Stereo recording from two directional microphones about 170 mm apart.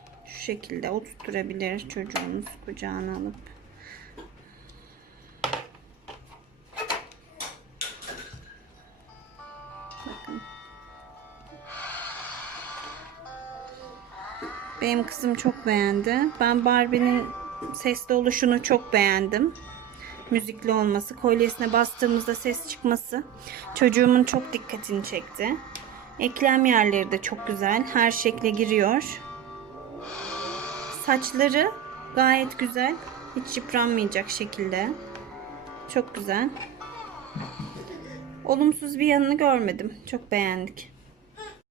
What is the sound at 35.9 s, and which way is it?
Speech, 60° right (ahead or behind).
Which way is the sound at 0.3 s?
60° right (ahead or behind).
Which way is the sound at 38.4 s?
60° right (ahead or behind).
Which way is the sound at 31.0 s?
60° right (ahead or behind).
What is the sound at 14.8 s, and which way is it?
Speech, 65° right (ahead or behind).